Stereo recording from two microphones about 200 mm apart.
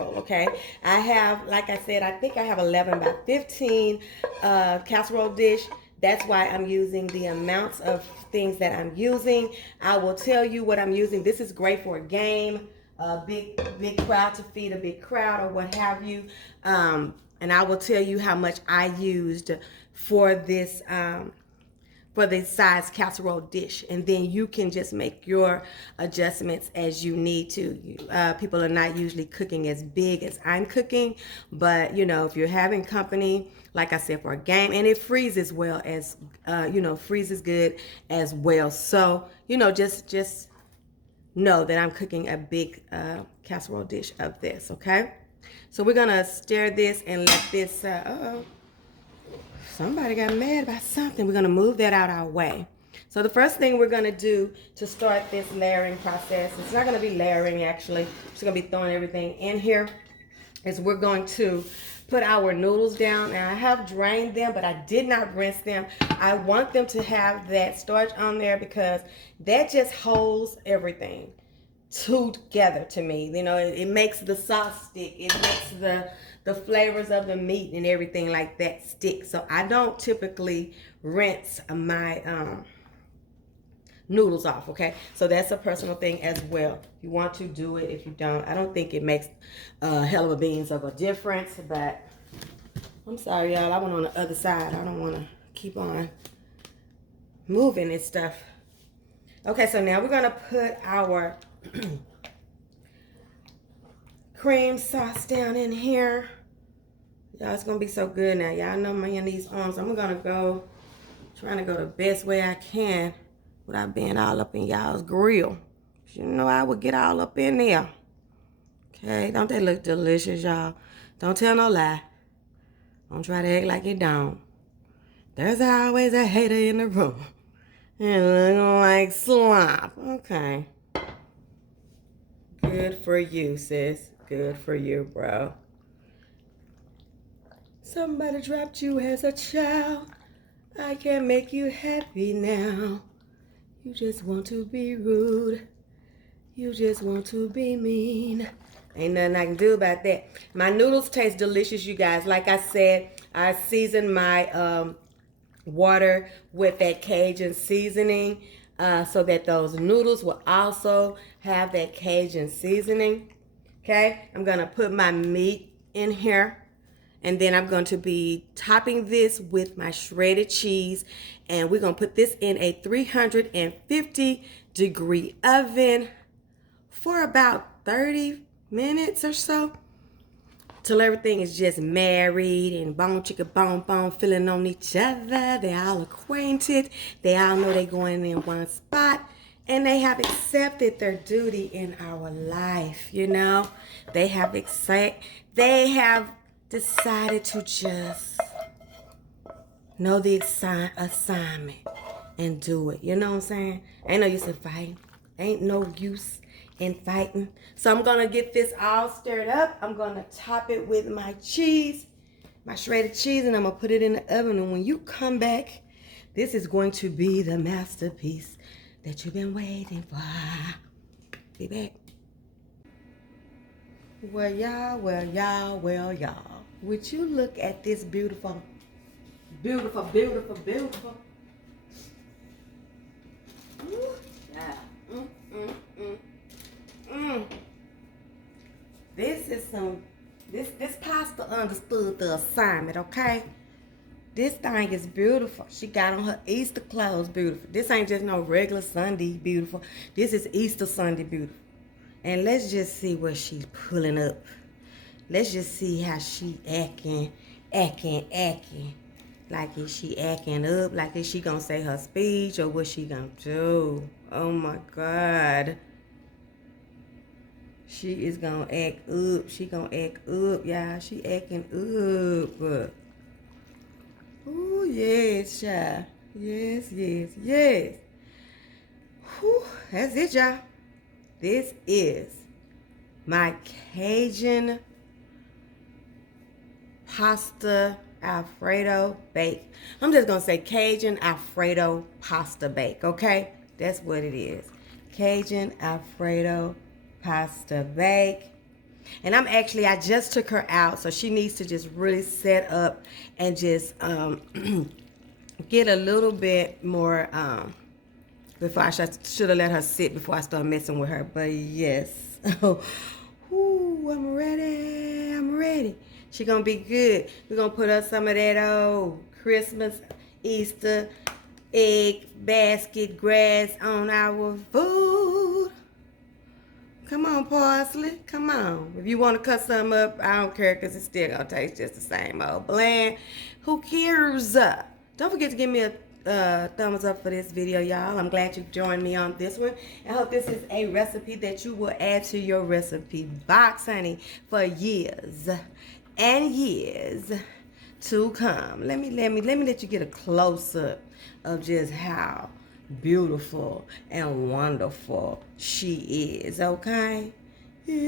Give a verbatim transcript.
Okay, I have, like I said, I think I have eleven by fifteen uh, casserole dish. That's why I'm using the amounts of things that I'm using. I will tell you what I'm using. This is great for a game, a big, big crowd, to feed a big crowd or what have you. Um, and I will tell you how much I used for this um, for this size casserole dish, and then you can just make your adjustments as you need to. Uh, people are not usually cooking as big as I'm cooking, but you know, if you're having company, like I said, for a game, and it freezes well as uh, you know, freezes good as well. So you know, just just know that I'm cooking a big uh, casserole dish of this. Okay, so we're gonna stir this and let this. Uh, uh-oh. Somebody got mad about something. We're going to move that out our way. So the first thing we're going to do to start this layering process, it's not going to be layering actually, it's going to be throwing everything in here, is we're going to put our noodles down. Now I have drained them, but I did not rinse them. I want them to have that starch on there because that just holds everything together to me. You know, it, it makes the sauce stick. It makes the the flavors of the meat and everything like that stick. So I don't typically rinse my um, noodles off, okay? So that's a personal thing as well. If you want to, do it. If you don't, I don't think it makes a hell of a beans of a difference, but I'm sorry, y'all. I went on the other side. I don't want to keep on moving and stuff. Okay, so now we're going to put our cream sauce down in here. Y'all, it's gonna be so good now. Y'all know my in these arms. I'm gonna go, trying to go the best way I can without being all up in y'all's grill. You know I would get all up in there. Okay, don't they look delicious, y'all? Don't tell no lie. Don't try to act like you don't. There's always a hater in the room. And looking like slop. Okay. Good for you, sis. Good for you, bro. Somebody dropped you as a child. I can't make you happy now. You just want to be rude. You just want to be mean. Ain't nothing I can do about that. My noodles taste delicious, you guys. Like I said, I seasoned my um, water with that Cajun seasoning uh, so that those noodles will also have that Cajun seasoning. Okay, I'm gonna put my meat in here, and then I'm going to be topping this with my shredded cheese, and we're gonna put this in a three hundred fifty degree oven for about thirty minutes or so. till everything is just married and bone chicka bone bone, feeling on each other. They all acquainted. They all know they're going in one spot. And they have accepted their duty in our life, you know. They have accept, they have decided to just know the assign, assignment and do it. You know what I'm saying? Ain't no use in fighting. Ain't no use in fighting. So I'm going to get this all stirred up. I'm going to top it with my cheese, my shredded cheese, and I'm going to put it in the oven. And when you come back, this is going to be the masterpiece that you've been waiting for. Be back. Well, y'all, well, y'all, well, y'all. Would you look at this beautiful, beautiful, beautiful, beautiful. Ooh, yeah. Mm, mm, mm, mm. This is some, this, this pasta understood the assignment, okay? This thing is beautiful. She got on her Easter clothes beautiful. This ain't just no regular Sunday beautiful. This is Easter Sunday beautiful. And let's just see what she's pulling up. Let's just see how she acting, acting, acting. Like, is she acting up? Like, is she gonna say her speech or what she gonna do? Oh my God. She is gonna act up. She gonna act up, y'all. She acting up. Oh, yes, child. Yes, yes, yes. Whew, that's it, y'all. This is my Cajun pasta Alfredo bake. I'm just going to say Cajun Alfredo pasta bake, okay? That's what it is. Cajun Alfredo pasta bake. And I'm actually, I just took her out, so she needs to just really set up and just um, get a little bit more, um, before I should, should have let her sit before I start messing with her. But yes, ooh, I'm ready, I'm ready. She gonna be good. We're gonna put her some of that old Christmas, Easter, egg, basket, grass on our food. Come on, parsley. Come on. If you want to cut something up, I don't care because it's still going to taste just the same old bland. Who cares? Don't forget to give me a uh, thumbs up for this video, y'all. I'm glad you joined me on this one. I hope this is a recipe that you will add to your recipe box, honey, for years and years to come. Let me, let me, let me let you get a close-up of just how beautiful and wonderful she is, okay?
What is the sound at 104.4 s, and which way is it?
Speech, 60° right (ahead or behind).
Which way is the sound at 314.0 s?
45° left (ahead or behind).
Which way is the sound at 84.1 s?
55° left (ahead or behind).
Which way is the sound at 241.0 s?
50° left (ahead or behind).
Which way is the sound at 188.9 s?
55° right (ahead or behind).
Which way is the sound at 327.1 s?
55° left (ahead or behind).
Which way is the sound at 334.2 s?
55° left (ahead or behind).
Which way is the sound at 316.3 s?
55° left (ahead or behind).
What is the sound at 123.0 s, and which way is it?
Speech, 55° right (ahead or behind).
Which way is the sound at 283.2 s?
50° left (ahead or behind).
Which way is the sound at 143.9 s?
60° right (ahead or behind).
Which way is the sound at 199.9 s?
60° right (ahead or behind).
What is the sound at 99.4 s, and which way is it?
Speech, 60° right (ahead or behind).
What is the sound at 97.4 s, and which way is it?
Speech, 50° right (ahead or behind).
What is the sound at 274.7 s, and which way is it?
Speech, 45° left (ahead or behind).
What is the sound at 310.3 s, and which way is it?
Speech, 55° left (ahead or behind).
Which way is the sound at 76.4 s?
55° left (ahead or behind).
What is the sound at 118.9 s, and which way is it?
Speech, 55° right (ahead or behind).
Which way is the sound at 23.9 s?
55° left (ahead or behind).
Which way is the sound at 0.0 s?
50° left (ahead or behind).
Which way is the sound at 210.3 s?
30° left (ahead or behind).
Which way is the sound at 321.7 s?
55° left (ahead or behind).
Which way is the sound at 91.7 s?
10° left (ahead or behind).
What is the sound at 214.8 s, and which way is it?
Speech, 50° left (ahead or behind).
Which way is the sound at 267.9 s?
45° left (ahead or behind).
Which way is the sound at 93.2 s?
35° right (ahead or behind).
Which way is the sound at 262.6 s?
50° left (ahead or behind).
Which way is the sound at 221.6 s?
40° left (ahead or behind).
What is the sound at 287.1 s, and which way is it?
Speech, 50° left (ahead or behind).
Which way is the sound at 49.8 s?
50° left (ahead or behind).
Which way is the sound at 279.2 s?
50° left (ahead or behind).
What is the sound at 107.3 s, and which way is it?
Speech, 60° right (ahead or behind).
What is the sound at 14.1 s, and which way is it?
A woman's voice, 60° left (ahead or behind).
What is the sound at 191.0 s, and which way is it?
Speech, 55° right (ahead or behind).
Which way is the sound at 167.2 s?
55° right (ahead or behind).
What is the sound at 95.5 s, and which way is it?
Speech, 45° right (ahead or behind).